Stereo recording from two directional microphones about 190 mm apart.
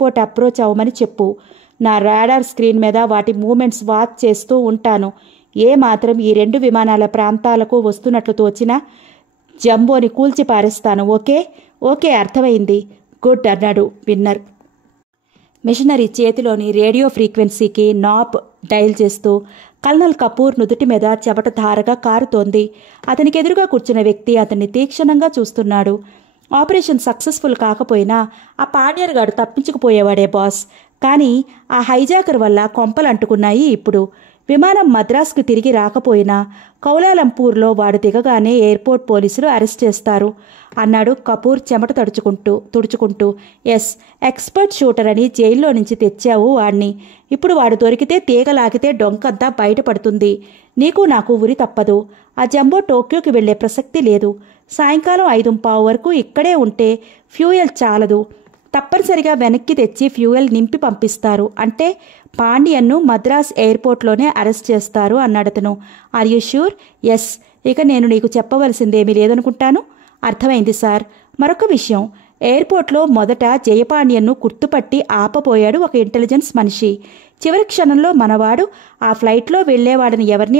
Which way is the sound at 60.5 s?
45° right (ahead or behind).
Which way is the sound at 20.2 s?
40° right (ahead or behind).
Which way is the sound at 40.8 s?
50° right (ahead or behind).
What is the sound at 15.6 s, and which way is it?
Speech, 35° right (ahead or behind).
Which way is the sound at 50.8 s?
40° right (ahead or behind).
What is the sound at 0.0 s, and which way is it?
Speech, 35° right (ahead or behind).